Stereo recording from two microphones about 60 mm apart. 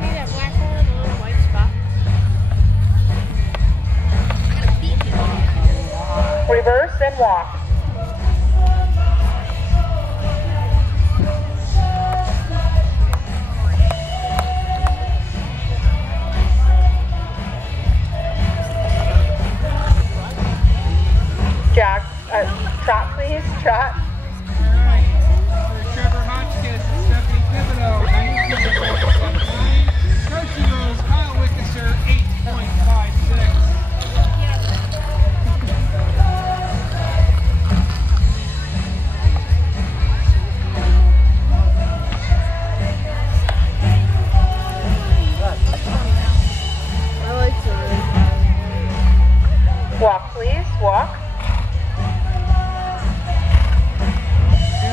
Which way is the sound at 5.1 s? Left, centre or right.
Left.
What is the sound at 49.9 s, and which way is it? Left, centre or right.
Music, left.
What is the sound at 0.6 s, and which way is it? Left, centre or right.
Music, left.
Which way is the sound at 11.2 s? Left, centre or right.
Left.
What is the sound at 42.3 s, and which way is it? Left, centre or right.
Music, left.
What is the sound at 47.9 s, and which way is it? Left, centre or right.
Music, left.